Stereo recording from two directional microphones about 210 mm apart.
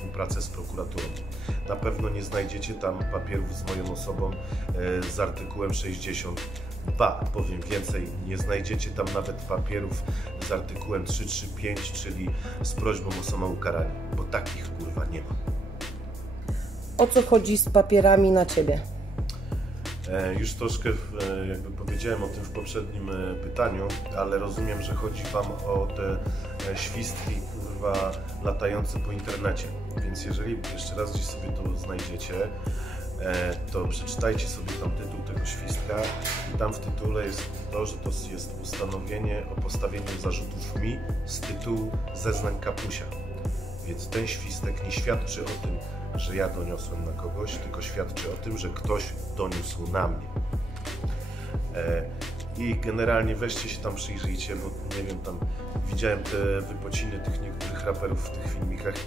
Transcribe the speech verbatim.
współpracę z prokuraturą. Na pewno nie znajdziecie tam papierów z moją osobą z artykułem sześćdziesiąt dwa. Powiem więcej, nie znajdziecie tam nawet papierów z artykułem trzysta trzydzieści pięć, czyli z prośbą o samoukaranie, bo takich kurwa nie ma. O co chodzi z papierami na Ciebie? E, już troszkę e, jakby powiedziałem o tym w poprzednim e, pytaniu, ale rozumiem, że chodzi Wam o te e, świstki kurwa latające po internecie. Więc jeżeli jeszcze raz gdzieś sobie to znajdziecie, e, to przeczytajcie sobie tam tytuł tego świstka i tam w tytule jest to, że to jest ustanowienie o postawieniu zarzutów mi z tytułu zeznań kapusia. Więc ten świstek nie świadczy o tym, że ja doniosłem na kogoś, tylko świadczy o tym, że ktoś doniósł na mnie. E, I generalnie weźcie się tam, przyjrzyjcie, bo nie wiem, tam widziałem te wypociny tych niektórych raperów w tych filmikach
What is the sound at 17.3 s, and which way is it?
A woman's voice, 30° left (ahead or behind).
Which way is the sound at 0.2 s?
Centre (ahead or behind).